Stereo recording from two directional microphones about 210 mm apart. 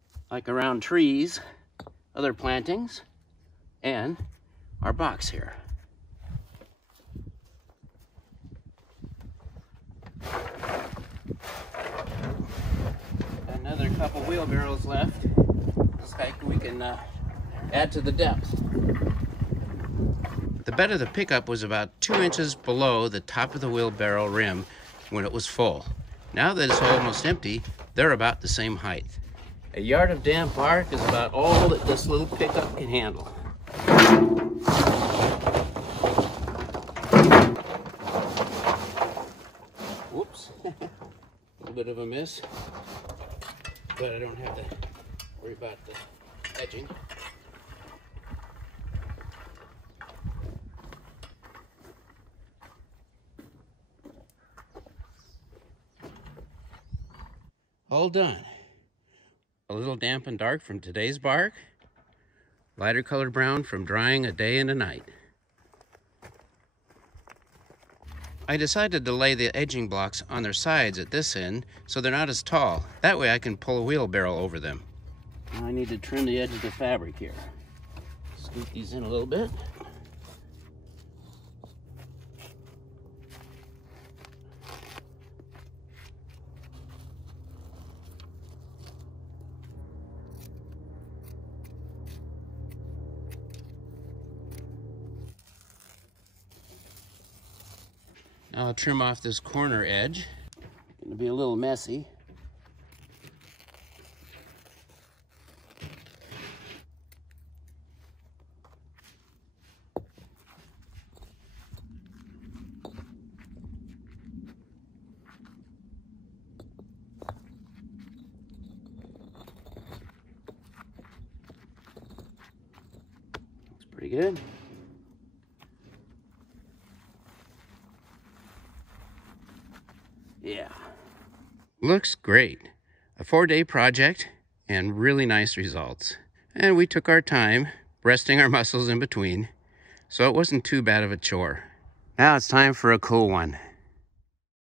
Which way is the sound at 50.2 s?
5° right (ahead or behind).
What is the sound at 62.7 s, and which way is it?
Speech, 5° right (ahead or behind).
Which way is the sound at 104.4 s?
Centre (ahead or behind).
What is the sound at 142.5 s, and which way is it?
Speech, 5° right (ahead or behind).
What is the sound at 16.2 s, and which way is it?
Speech, 15° right (ahead or behind).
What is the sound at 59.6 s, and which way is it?
Speech, 5° right (ahead or behind).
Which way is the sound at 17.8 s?
Centre (ahead or behind).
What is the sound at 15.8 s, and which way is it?
Boat, 5° left (ahead or behind).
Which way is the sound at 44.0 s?
30° right (ahead or behind).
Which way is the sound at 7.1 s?
25° right (ahead or behind).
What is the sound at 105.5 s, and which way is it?
Crushing, centre (ahead or behind).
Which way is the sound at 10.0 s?
Centre (ahead or behind).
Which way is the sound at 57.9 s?
30° right (ahead or behind).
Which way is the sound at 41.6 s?
25° right (ahead or behind).